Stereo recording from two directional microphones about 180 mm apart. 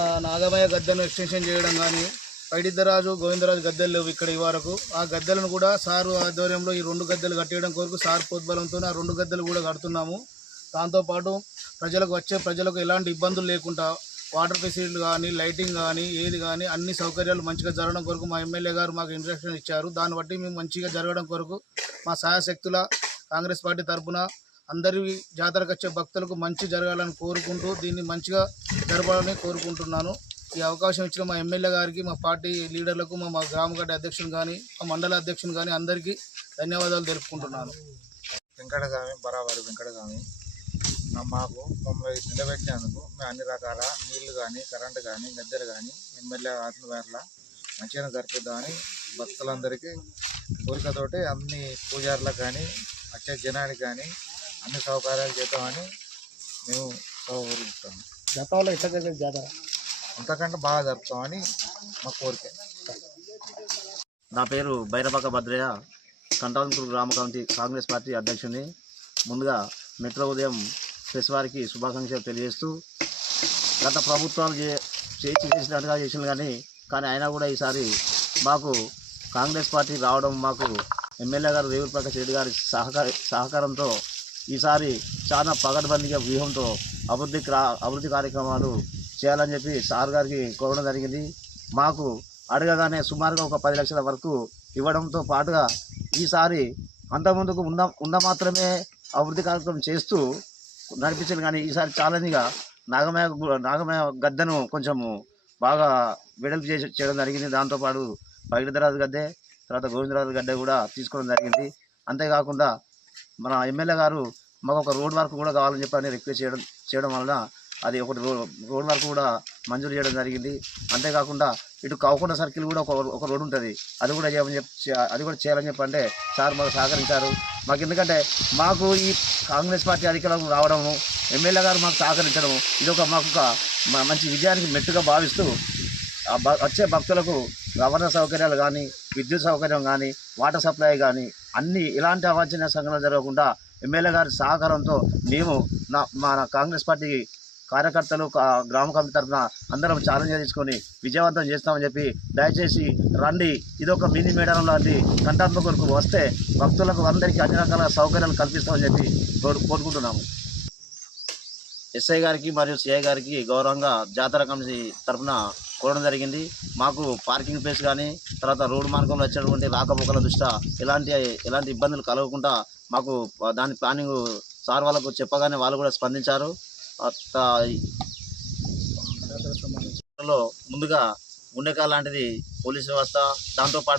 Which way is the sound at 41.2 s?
10° right (ahead or behind).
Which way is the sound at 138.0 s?
15° right (ahead or behind).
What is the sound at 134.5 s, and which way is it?
Speech, 15° right (ahead or behind).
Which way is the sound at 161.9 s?
15° right (ahead or behind).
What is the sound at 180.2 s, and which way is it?
Speech, 10° right (ahead or behind).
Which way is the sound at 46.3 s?
15° right (ahead or behind).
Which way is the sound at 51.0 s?
20° right (ahead or behind).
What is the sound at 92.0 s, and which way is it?
Speech, 15° right (ahead or behind).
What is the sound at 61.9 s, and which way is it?
Speech, 35° left (ahead or behind).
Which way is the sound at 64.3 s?
20° right (ahead or behind).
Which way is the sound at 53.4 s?
15° right (ahead or behind).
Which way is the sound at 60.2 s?
15° right (ahead or behind).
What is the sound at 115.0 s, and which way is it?
Speech, 5° right (ahead or behind).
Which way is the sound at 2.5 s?
20° right (ahead or behind).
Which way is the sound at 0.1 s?
30° right (ahead or behind).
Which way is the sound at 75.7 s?
15° right (ahead or behind).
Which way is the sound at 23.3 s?
20° right (ahead or behind).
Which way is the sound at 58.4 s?
55° right (ahead or behind).